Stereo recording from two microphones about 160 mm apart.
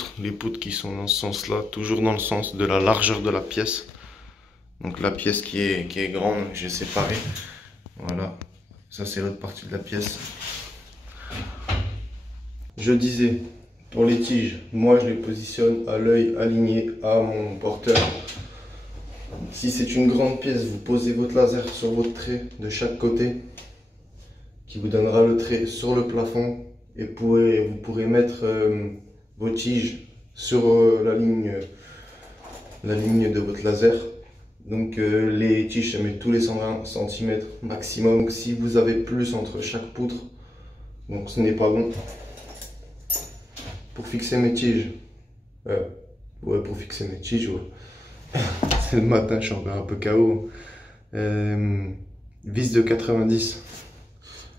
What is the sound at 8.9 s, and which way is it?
A man's voice, 15° right (ahead or behind).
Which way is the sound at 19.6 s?
15° right (ahead or behind).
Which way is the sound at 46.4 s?
20° right (ahead or behind).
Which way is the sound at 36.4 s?
20° right (ahead or behind).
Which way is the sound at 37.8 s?
20° right (ahead or behind).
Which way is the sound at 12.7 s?
10° right (ahead or behind).